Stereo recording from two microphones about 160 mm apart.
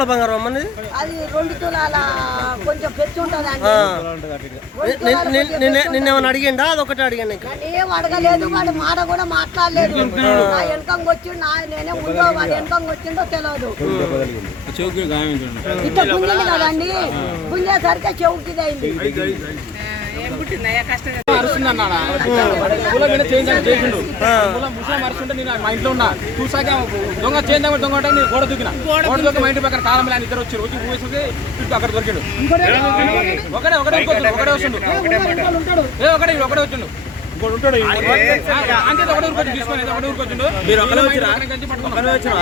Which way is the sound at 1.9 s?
35° right (ahead or behind).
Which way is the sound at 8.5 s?
30° right (ahead or behind).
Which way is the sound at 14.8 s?
30° left (ahead or behind).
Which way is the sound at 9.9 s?
45° left (ahead or behind).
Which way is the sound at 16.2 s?
30° right (ahead or behind).